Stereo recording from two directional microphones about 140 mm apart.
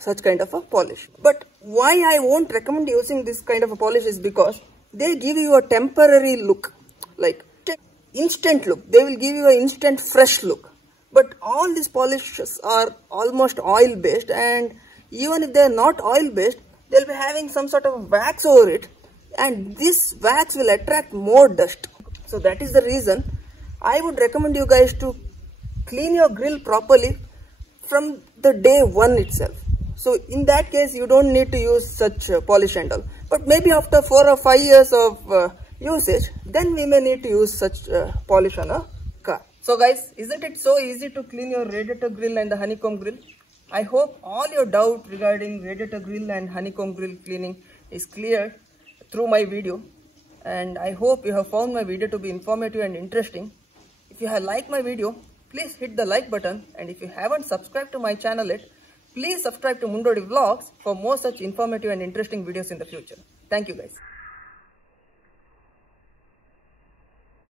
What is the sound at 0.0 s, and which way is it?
Speech, 20° right (ahead or behind).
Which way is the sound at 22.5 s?
15° right (ahead or behind).